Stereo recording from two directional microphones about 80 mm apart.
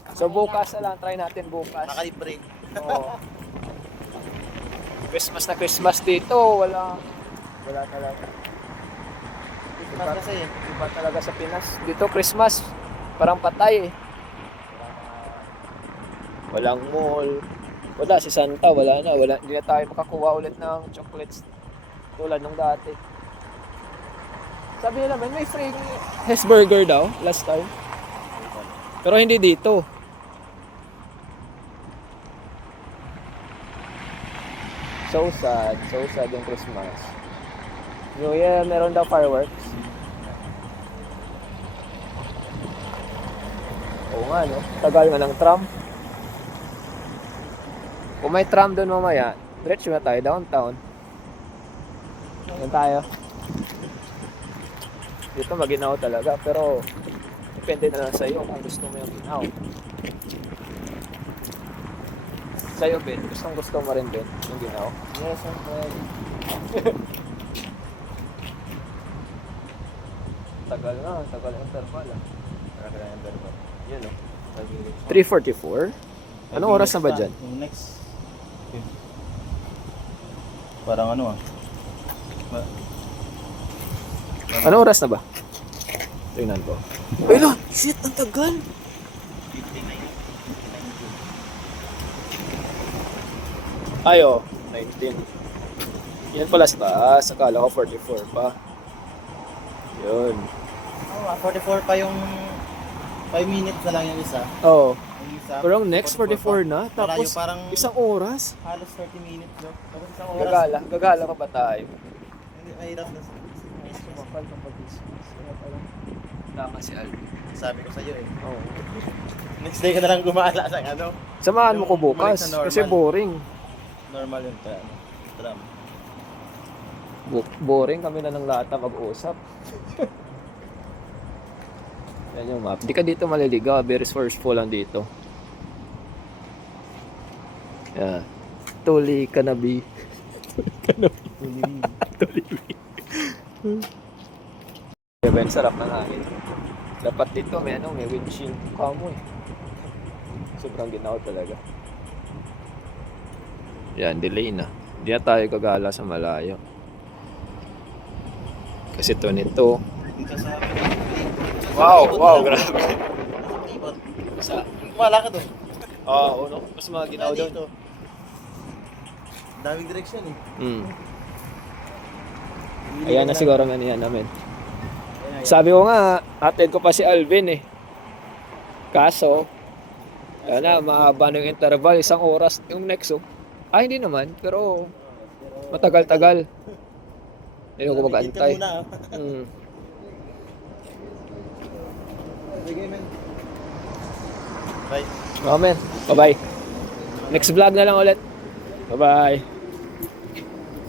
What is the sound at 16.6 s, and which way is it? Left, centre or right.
Speech, right.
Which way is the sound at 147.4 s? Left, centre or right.
Centre.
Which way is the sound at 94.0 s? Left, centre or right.
Right.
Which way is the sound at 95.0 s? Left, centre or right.
Right.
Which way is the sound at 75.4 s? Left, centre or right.
Right.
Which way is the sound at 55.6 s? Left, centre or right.
Right.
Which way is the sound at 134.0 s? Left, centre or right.
Right.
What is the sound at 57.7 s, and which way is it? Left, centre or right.
Speech, right.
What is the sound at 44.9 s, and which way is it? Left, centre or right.
Speech, right.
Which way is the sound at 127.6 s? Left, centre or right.
Centre.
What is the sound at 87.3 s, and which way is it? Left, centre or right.
Speech, right.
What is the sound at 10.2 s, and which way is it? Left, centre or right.
Speech, centre.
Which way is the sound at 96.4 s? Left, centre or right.
Right.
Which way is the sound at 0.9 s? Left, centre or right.
Centre.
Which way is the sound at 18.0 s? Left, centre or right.
Right.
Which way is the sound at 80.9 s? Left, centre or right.
Left.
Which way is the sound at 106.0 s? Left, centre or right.
Right.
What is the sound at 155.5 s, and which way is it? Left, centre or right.
Speech, right.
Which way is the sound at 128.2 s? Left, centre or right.
Centre.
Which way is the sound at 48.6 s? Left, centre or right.
Right.